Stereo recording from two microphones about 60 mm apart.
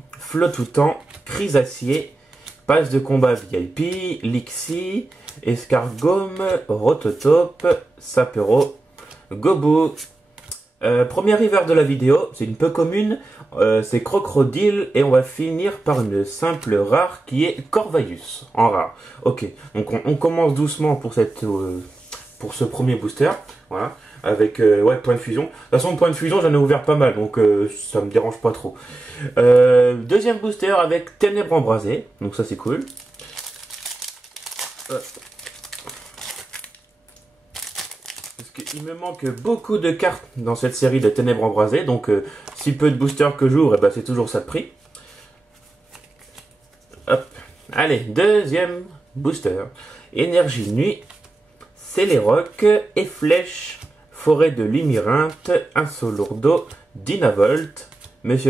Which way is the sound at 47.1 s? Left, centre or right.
Centre.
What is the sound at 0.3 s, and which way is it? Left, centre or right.
Speech, centre.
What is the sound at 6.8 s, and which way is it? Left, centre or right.
Speech, centre.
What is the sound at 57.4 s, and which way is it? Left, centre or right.
Speech, centre.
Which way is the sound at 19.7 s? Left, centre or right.
Left.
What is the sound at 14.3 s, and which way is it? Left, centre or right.
Speech, centre.